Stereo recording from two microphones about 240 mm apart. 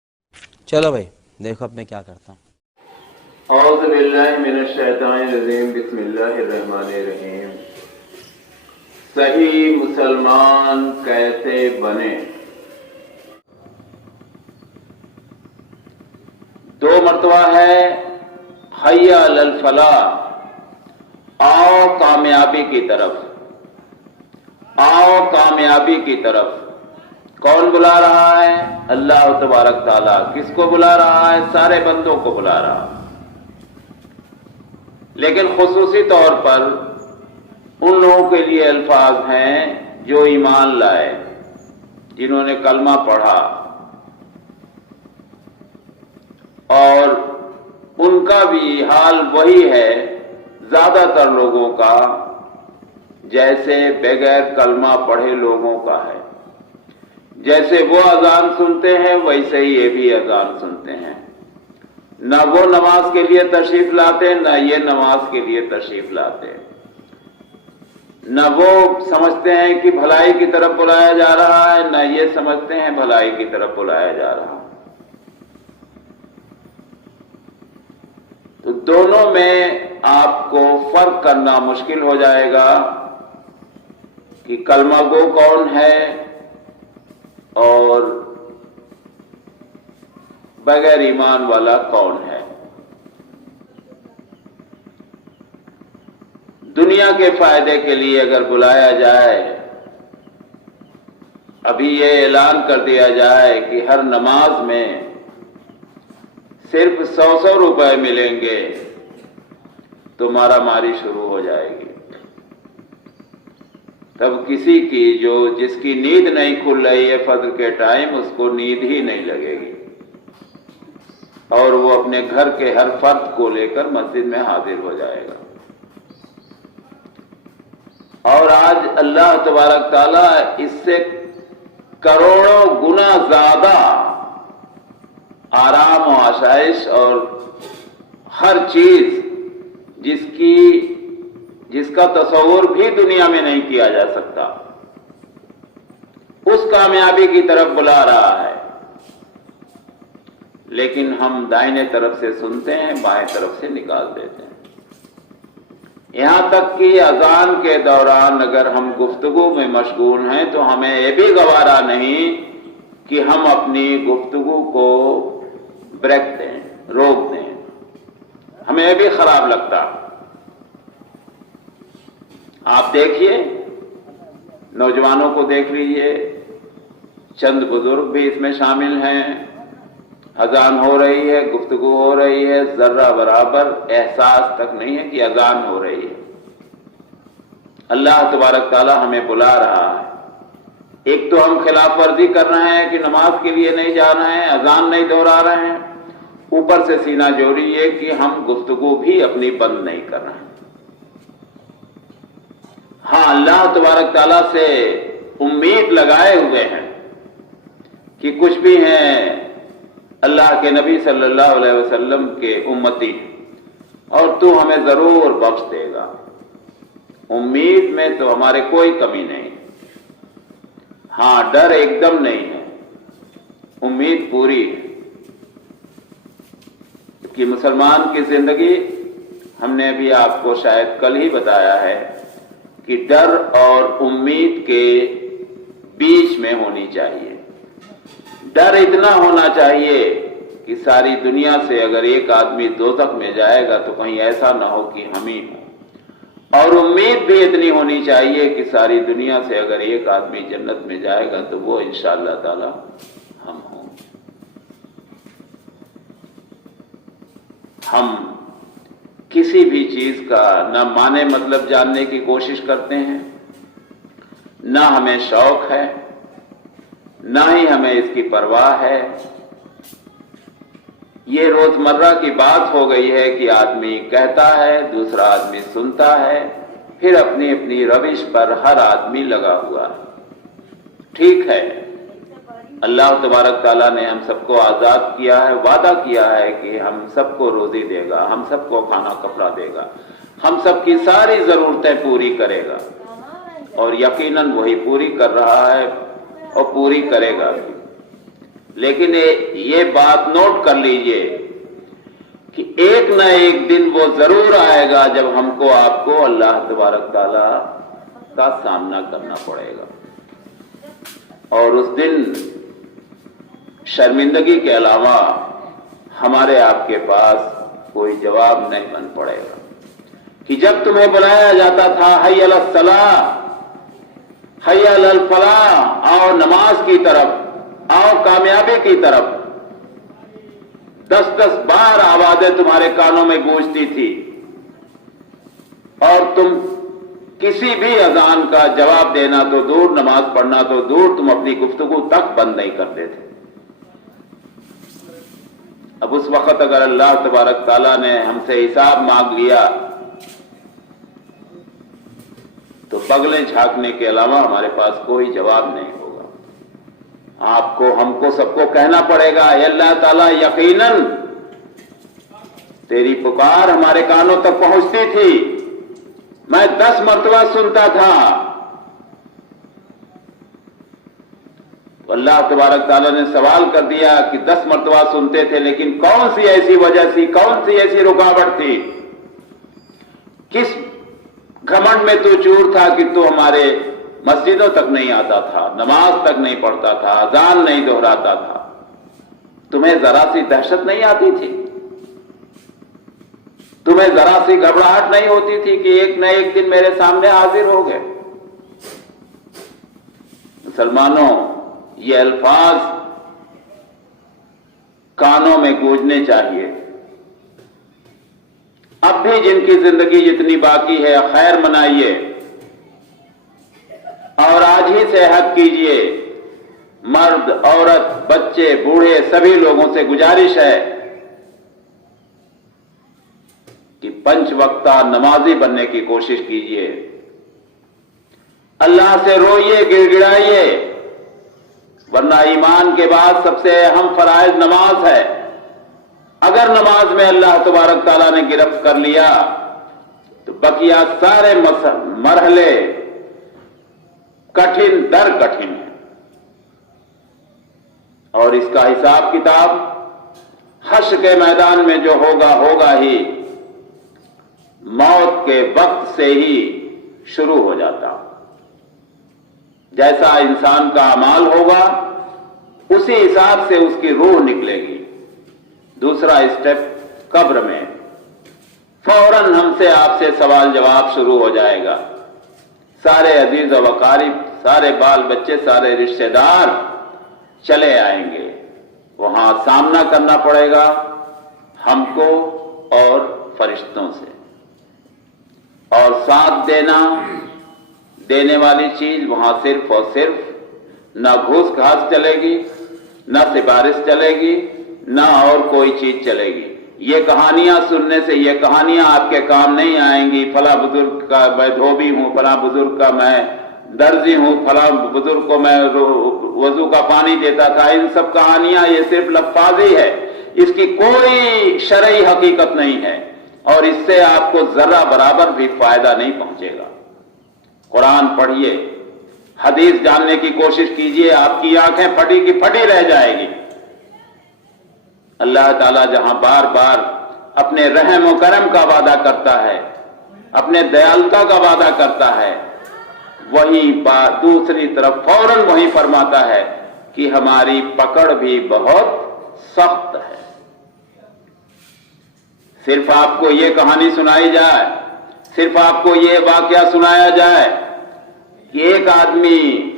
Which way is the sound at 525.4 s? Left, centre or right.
Left.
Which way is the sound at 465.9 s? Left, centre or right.
Left.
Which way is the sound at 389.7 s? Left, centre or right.
Left.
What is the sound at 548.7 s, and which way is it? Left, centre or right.
A man's voice, left.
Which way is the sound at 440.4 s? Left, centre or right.
Left.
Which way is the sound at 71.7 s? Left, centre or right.
Left.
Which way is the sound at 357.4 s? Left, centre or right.
Left.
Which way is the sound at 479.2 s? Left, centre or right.
Left.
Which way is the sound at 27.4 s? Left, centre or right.
Left.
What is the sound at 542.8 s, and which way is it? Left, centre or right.
A man's voice, left.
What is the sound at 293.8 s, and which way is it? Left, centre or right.
A man's voice, left.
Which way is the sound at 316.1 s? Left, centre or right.
Left.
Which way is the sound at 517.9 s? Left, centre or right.
Left.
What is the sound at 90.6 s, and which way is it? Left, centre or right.
Mantra, left.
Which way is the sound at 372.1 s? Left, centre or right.
Left.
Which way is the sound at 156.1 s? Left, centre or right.
Left.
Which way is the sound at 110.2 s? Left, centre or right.
Left.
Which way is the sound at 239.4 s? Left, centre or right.
Left.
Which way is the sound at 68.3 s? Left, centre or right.
Left.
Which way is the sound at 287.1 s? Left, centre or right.
Left.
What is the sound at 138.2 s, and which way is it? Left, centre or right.
A man's voice, left.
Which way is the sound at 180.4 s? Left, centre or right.
Left.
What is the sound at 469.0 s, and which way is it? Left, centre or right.
A man's voice, left.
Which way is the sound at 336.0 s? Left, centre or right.
Left.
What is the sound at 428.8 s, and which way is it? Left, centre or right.
A man's voice, left.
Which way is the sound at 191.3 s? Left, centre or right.
Left.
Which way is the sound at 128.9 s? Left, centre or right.
Left.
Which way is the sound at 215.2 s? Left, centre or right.
Left.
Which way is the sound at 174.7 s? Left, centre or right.
Left.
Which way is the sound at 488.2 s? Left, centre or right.
Left.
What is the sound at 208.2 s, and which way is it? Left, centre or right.
A man's voice, left.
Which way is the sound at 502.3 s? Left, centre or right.
Left.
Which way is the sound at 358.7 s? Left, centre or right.
Left.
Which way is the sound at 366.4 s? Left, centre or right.
Left.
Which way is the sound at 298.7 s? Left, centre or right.
Left.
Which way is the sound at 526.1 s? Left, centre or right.
Left.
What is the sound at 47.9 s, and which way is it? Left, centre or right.
A man's voice, left.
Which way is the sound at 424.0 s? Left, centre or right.
Left.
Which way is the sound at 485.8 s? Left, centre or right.
Left.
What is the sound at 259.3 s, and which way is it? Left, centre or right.
A man's voice, left.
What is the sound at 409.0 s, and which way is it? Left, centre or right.
A man's voice, left.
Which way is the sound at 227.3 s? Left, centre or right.
Left.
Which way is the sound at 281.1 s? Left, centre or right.
Left.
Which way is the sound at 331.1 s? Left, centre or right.
Left.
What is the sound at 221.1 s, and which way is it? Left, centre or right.
A man's voice, left.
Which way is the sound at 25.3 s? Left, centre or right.
Left.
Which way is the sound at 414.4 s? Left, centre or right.
Left.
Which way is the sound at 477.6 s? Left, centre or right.
Left.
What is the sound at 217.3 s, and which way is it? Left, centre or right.
A man's voice, left.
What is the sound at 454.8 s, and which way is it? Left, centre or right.
A man's voice, left.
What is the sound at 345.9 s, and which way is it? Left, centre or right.
A man's voice, left.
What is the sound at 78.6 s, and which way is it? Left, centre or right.
Mantra, left.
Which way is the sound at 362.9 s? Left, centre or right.
Left.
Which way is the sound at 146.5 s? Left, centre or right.
Left.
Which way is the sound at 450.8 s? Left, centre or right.
Left.